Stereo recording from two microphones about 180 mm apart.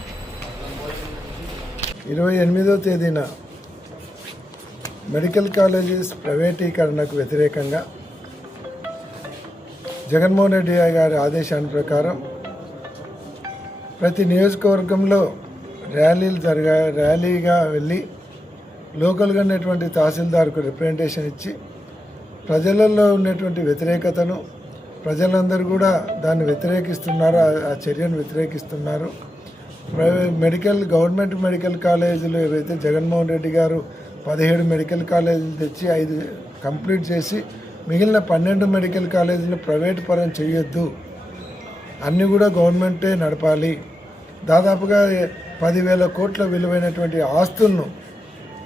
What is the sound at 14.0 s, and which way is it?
Speech, 15° left (ahead or behind).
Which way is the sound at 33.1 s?
5° left (ahead or behind).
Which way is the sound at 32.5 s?
15° left (ahead or behind).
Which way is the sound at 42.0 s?
15° left (ahead or behind).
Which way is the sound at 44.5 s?
15° left (ahead or behind).